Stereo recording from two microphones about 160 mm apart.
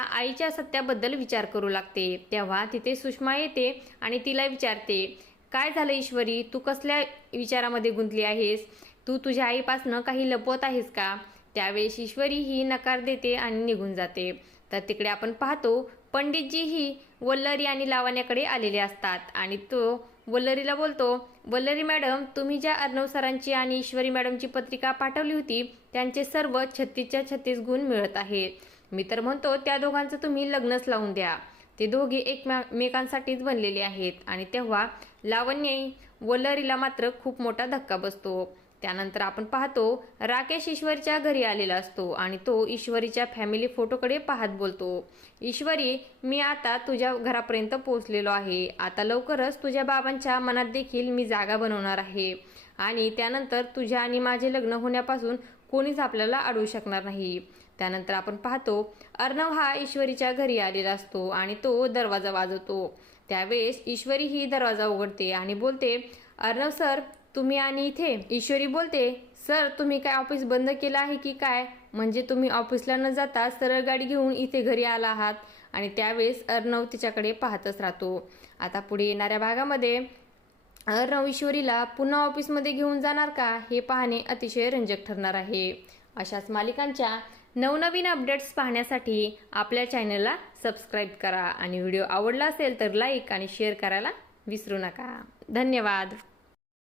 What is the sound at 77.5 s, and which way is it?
A woman's voice, 20° left (ahead or behind).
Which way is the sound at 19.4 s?
10° left (ahead or behind).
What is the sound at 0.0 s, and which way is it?
A woman's voice, 10° left (ahead or behind).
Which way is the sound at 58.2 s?
15° left (ahead or behind).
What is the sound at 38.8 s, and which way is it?
A woman's voice, 15° left (ahead or behind).